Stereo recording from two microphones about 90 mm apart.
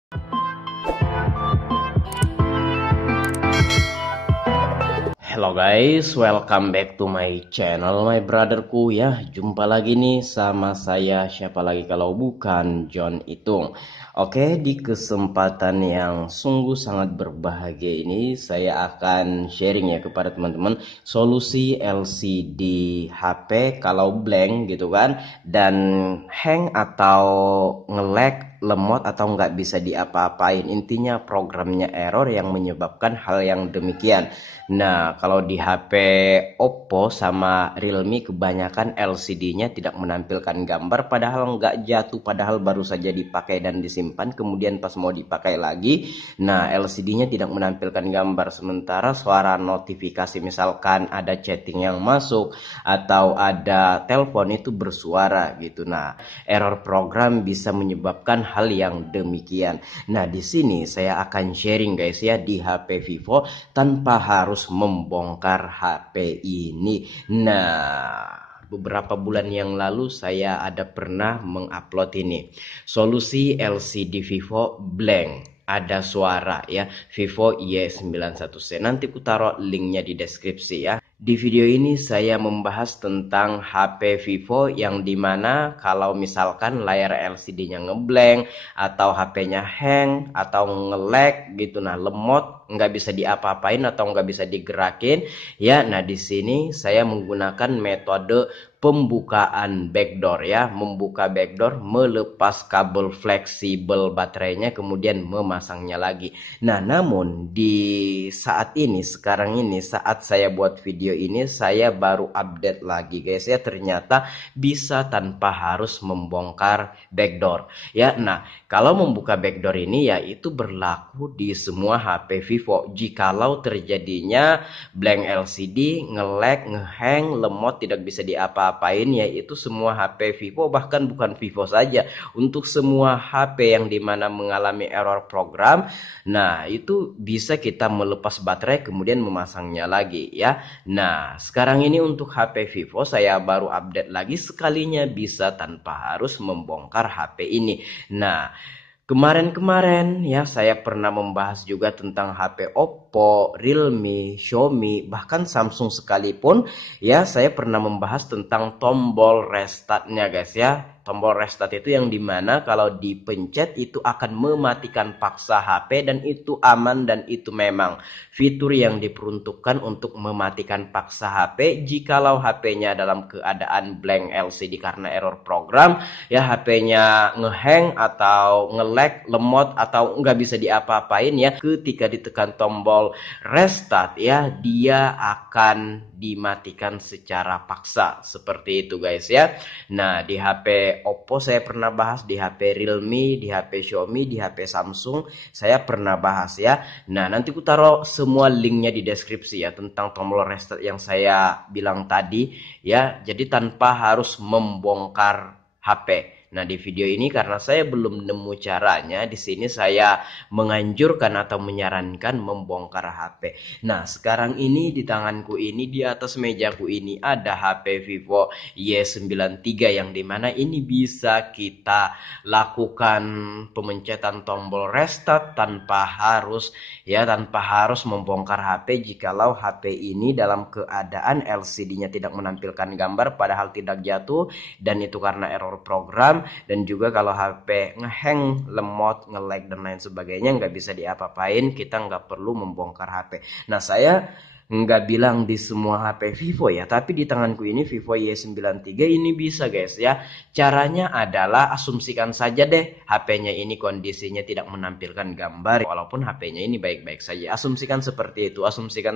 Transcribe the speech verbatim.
Hello guys, welcome back to my channel, my brotherku ya. Jumpa lagi nih sama saya, siapa lagi kalau bukan John Itung. Oke, di kesempatan yang sungguh sangat berbahagia ini saya akan sharing ya kepada teman-teman solusi L C D H P kalau blank gitu kan, dan hang atau nge-lag, lemot atau nggak bisa diapa-apain. Intinya programnya error yang menyebabkan hal yang demikian. Nah, kalau di H P Oppo sama Realme kebanyakan L C D-nya tidak menampilkan gambar, padahal nggak jatuh, padahal baru saja dipakai dan disimpan, kemudian pas mau dipakai lagi, nah L C D-nya tidak menampilkan gambar. Sementara suara notifikasi, misalkan ada chatting yang masuk atau ada telepon, itu bersuara gitu. Nah, error program bisa menyebabkan hal yang demikian. Nah, di sini saya akan sharing guys ya di H P Vivo tanpa harus membongkar H P ini. Nah, beberapa bulan yang lalu saya ada pernah mengupload ini solusi L C D Vivo blank, ada suara ya, Vivo Y sembilan satu C. Nanti ku taruh linknya di deskripsi ya. Di video ini saya membahas tentang H P Vivo yang dimana kalau misalkan layar L C D-nya ngeblank atau H P-nya hang atau nge-lag gitu, nah lemot, nggak bisa diapa-apain atau nggak bisa digerakin ya. Nah, di sini saya menggunakan metode pembukaan backdoor ya, membuka backdoor, melepas kabel fleksibel baterainya, kemudian memasangnya lagi. Nah, namun di saat ini, sekarang ini, saat saya buat video ini, saya baru update lagi guys ya, ternyata bisa tanpa harus membongkar backdoor ya. Nah, kalau membuka backdoor ini ya itu berlaku di semua H P Vivo. Jikalau terjadinya blank L C D, nge-lag, nge-hang, lemot, tidak bisa diapa apain, yaitu semua H P Vivo, bahkan bukan Vivo saja, untuk semua H P yang dimana mengalami error program, nah itu bisa kita melepas baterai kemudian memasangnya lagi ya. Nah, sekarang ini untuk H P Vivo saya baru update lagi, sekalinya bisa tanpa harus membongkar H P ini. Nah, kemarin-kemarin ya saya pernah membahas juga tentang H P Oppo, Realme, Xiaomi, bahkan Samsung sekalipun ya, saya pernah membahas tentang tombol restartnya guys ya. Tombol restart itu yang dimana kalau dipencet itu akan mematikan paksa H P, dan itu aman dan itu memang fitur yang diperuntukkan untuk mematikan paksa H P jikalau H P-nya dalam keadaan blank L C D karena error program ya, H P-nya ngehang atau nge-lag, lemot atau nggak bisa diapa-apain ya. Ketika ditekan tombol restart ya, dia akan dimatikan secara paksa seperti itu guys ya. Nah, di H P Oppo saya pernah bahas, di H P Realme, di H P Xiaomi, di H P Samsung saya pernah bahas ya. Nah, nanti ku taruh semua linknya di deskripsi ya tentang tombol restart yang saya bilang tadi ya. Jadi tanpa harus membongkar H P. Nah, di video ini karena saya belum nemu caranya, di sini saya menganjurkan atau menyarankan membongkar H P. Nah, sekarang ini di tanganku ini, di atas mejaku ini ada H P Vivo Y sembilan tiga yang dimana ini bisa kita lakukan pemencetan tombol restart tanpa harus ya, tanpa harus membongkar H P jikalau H P ini dalam keadaan L C D-nya tidak menampilkan gambar padahal tidak jatuh, dan itu karena error program. Dan juga kalau H P ngehang, lemot, nge-lag dan lain sebagainya, nggak bisa diapa-apain, kita nggak perlu membongkar H P. Nah, saya nggak bilang di semua H P Vivo ya, tapi di tanganku ini Vivo Y sembilan tiga ini bisa guys ya. Caranya adalah asumsikan saja deh H P-nya ini kondisinya tidak menampilkan gambar, walaupun H P-nya ini baik-baik saja. Asumsikan seperti itu, asumsikan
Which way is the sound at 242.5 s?
40° right (ahead or behind).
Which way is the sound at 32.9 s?
25° right (ahead or behind).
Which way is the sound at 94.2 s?
20° right (ahead or behind).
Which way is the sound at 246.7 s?
25° right (ahead or behind).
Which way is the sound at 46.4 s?
30° right (ahead or behind).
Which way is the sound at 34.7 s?
25° right (ahead or behind).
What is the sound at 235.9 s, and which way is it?
Speech, 25° right (ahead or behind).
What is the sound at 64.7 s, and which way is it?
Speech, 15° right (ahead or behind).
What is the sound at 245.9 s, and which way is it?
Speech, 40° right (ahead or behind).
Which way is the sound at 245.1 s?
35° right (ahead or behind).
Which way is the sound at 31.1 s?
20° right (ahead or behind).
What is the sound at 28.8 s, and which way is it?
Speech, 35° right (ahead or behind).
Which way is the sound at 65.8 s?
40° right (ahead or behind).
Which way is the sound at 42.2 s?
45° right (ahead or behind).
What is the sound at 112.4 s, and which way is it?
Speech, 45° right (ahead or behind).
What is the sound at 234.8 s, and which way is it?
Speech, 15° right (ahead or behind).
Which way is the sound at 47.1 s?
30° right (ahead or behind).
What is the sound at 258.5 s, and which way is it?
Speech, 10° right (ahead or behind).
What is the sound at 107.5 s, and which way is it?
Speech, 20° right (ahead or behind).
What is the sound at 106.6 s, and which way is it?
Speech, 40° right (ahead or behind).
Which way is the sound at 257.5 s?
35° right (ahead or behind).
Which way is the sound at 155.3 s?
45° right (ahead or behind).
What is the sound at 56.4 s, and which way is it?
Speech, 20° right (ahead or behind).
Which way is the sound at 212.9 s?
30° right (ahead or behind).